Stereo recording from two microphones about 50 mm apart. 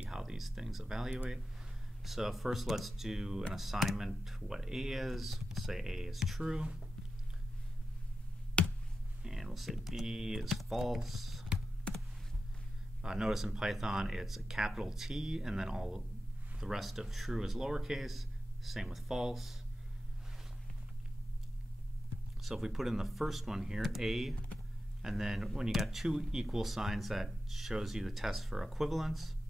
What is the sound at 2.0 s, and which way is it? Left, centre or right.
Speech, centre.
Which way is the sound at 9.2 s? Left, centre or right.
Centre.